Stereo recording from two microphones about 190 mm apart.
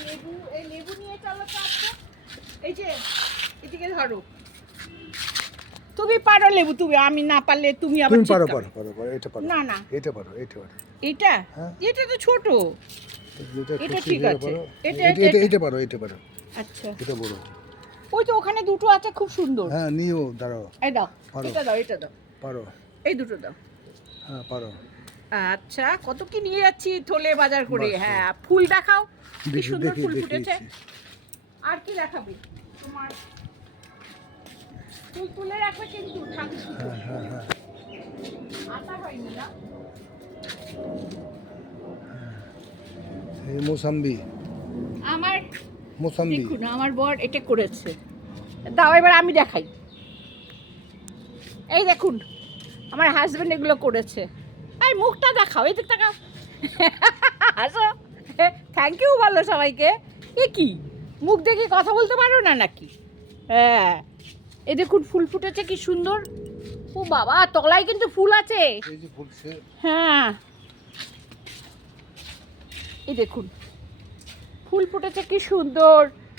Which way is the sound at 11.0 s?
55° right (ahead or behind).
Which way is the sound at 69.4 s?
25° right (ahead or behind).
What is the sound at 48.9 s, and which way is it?
A woman's voice, 15° right (ahead or behind).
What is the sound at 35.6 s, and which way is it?
Speech, 15° right (ahead or behind).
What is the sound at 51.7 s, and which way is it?
A woman's voice, 20° right (ahead or behind).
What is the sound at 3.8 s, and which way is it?
Speech, 55° right (ahead or behind).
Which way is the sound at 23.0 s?
60° right (ahead or behind).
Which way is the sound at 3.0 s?
30° right (ahead or behind).